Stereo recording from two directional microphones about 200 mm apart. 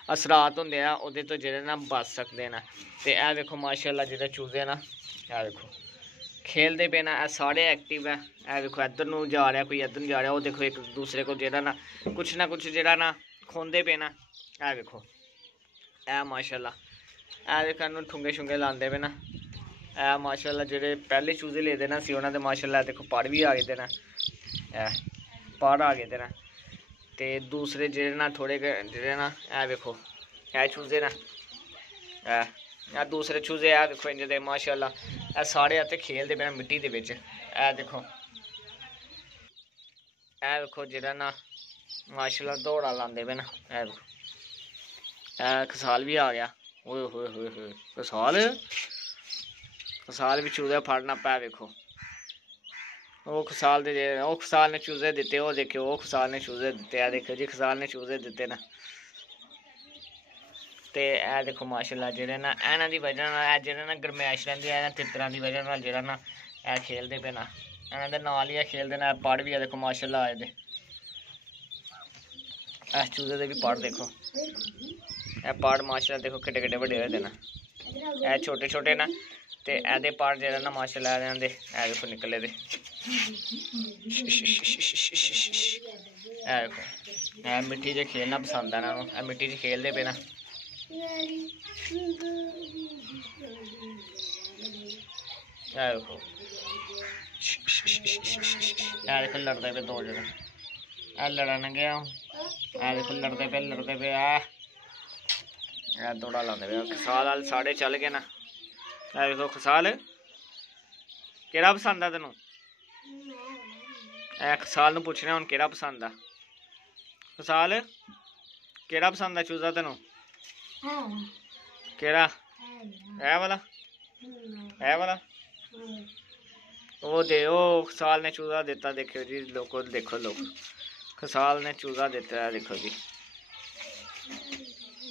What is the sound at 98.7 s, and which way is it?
Speech, 5° right (ahead or behind).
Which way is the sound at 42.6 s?
20° right (ahead or behind).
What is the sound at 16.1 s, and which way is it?
A man's voice, 5° right (ahead or behind).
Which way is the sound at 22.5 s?
5° right (ahead or behind).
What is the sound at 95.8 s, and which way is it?
Speech, centre (ahead or behind).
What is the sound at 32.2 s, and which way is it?
Speech, 5° right (ahead or behind).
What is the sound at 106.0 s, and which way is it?
Speech, 5° right (ahead or behind).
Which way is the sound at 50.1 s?
Centre (ahead or behind).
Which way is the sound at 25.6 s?
5° right (ahead or behind).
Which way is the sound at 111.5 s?
Centre (ahead or behind).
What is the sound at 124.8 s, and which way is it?
Speech, centre (ahead or behind).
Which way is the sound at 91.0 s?
35° right (ahead or behind).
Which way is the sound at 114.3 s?
Centre (ahead or behind).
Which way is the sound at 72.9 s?
10° right (ahead or behind).